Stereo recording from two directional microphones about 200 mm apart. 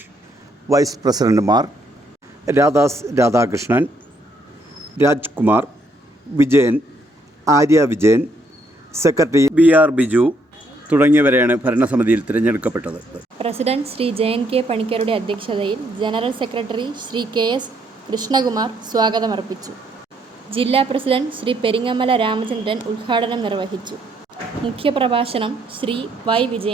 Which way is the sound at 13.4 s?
30° right (ahead or behind).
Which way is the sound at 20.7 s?
25° right (ahead or behind).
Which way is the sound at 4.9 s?
10° right (ahead or behind).